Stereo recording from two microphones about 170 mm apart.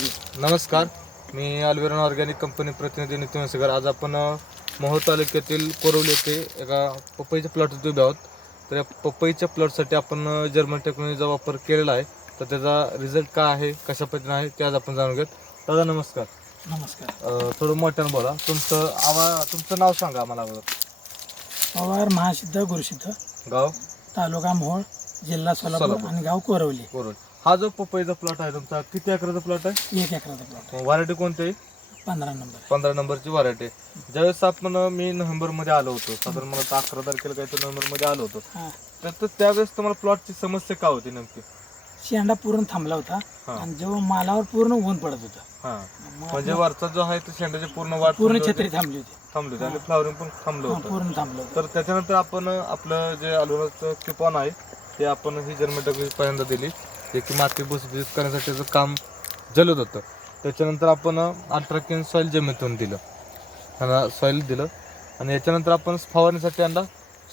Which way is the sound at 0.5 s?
20° right (ahead or behind).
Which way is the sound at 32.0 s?
Centre (ahead or behind).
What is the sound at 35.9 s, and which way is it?
Speech, 5° left (ahead or behind).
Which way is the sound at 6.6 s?
30° right (ahead or behind).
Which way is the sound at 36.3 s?
10° right (ahead or behind).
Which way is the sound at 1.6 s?
20° right (ahead or behind).